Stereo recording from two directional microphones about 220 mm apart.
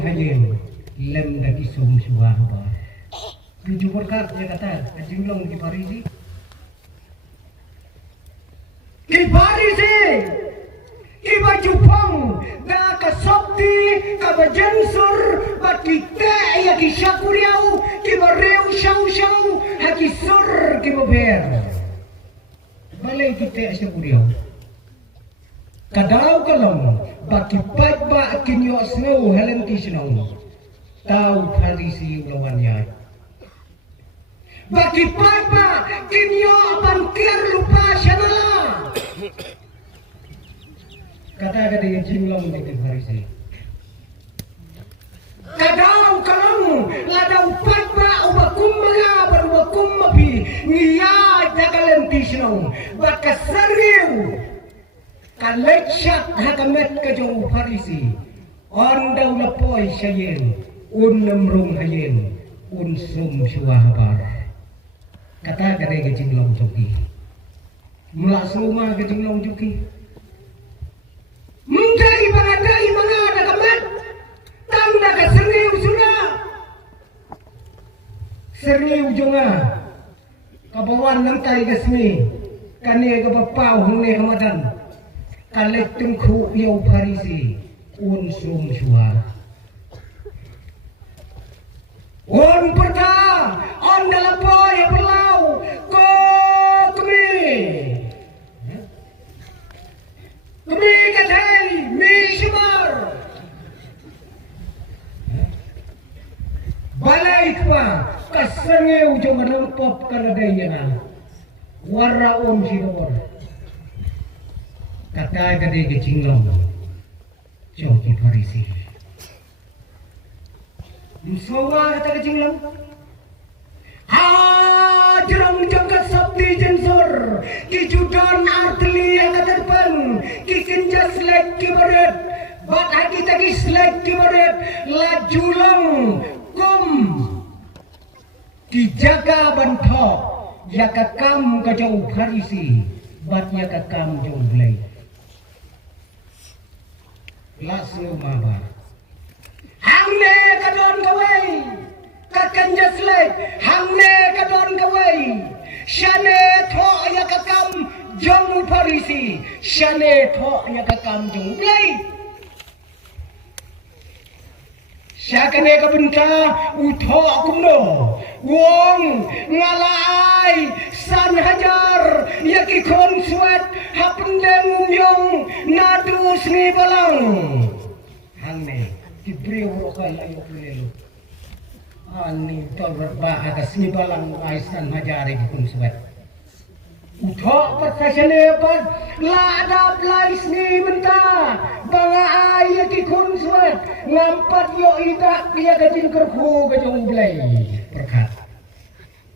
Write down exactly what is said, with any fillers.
Hanya lem daki sum suah ba. Dijumur kak dia kata jinglong ki parisi. Ki parisi. Ki bajupong da ka sopti ka bajansur baki te ya ki syakuriau ki bareu syau syau haki sur ki baber. Balai kita syakuriau. Kadau kalong baki pat-pat kinyo snow helen ki snow tau parisi lawannya baki pat-pat kinyo pantir lupa syana kata ada yang jinglong di parisi kadau kalong ladau pat-pat ubakum mga barubakum mabi ngiyad nakalen ki snow bakasariw kaleksyat hakamet kajong parisi on daw lapoy syayin un nemrung hayin un sum syuahabar kata gare gejinglong joki mulak suma gejinglong joki mungkai bangadai mga hakamet tanda ka seriu sura seriu jonga kabawan nantai gasmi kani kabapau hungne hamadan kalek tengku yau parisi un sum syua un perta on dalapoy pelau ko kemi kemi katai mi syumar balai kpa kasengeu jong rempop karadayana warra un sidor kata gade gejinglong joki parisi musawa kata gejinglong ah jerong jangka sabdi jensor ki judan artli yang terpen ki kenjas lek ki baret bat haki tagi slek ki baret lajulong kum ki jaga bantok yakakam kajau parisi batnya kakam jong blai langsung maba hamne kadon kawai kakanjas lek hamne kadon kawai syane tho ya kakam jong parisi syane tho ya kakam jong blai syakane kabenta utho kumno wong ngalai san hajar yaki kon suat hapendeng umyong nadu sni balang hangne diberi rokai ayo kulelu ani torba aga sni balang ai san hajar yaki kon suat utho pertasane pad ladap lai sni benta banga ai yaki kon suat ngampat yo idak dia gajin kerku gajong blai perkat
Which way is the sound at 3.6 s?
50° left (ahead or behind).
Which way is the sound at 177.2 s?
55° left (ahead or behind).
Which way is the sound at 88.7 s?
50° left (ahead or behind).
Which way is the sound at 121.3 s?
50° left (ahead or behind).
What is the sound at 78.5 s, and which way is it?
A man's voice, 50° left (ahead or behind).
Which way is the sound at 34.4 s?
50° left (ahead or behind).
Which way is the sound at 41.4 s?
50° left (ahead or behind).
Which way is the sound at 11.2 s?
50° left (ahead or behind).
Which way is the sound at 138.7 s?
50° left (ahead or behind).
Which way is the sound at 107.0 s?
50° left (ahead or behind).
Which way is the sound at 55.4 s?
50° left (ahead or behind).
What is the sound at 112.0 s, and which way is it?
A man's voice, 50° left (ahead or behind).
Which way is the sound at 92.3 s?
50° left (ahead or behind).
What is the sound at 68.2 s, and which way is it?
A man's voice, 50° left (ahead or behind).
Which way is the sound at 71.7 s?
50° left (ahead or behind).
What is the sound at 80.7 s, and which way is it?
A man's voice, 50° left (ahead or behind).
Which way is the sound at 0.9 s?
50° left (ahead or behind).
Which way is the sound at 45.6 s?
50° left (ahead or behind).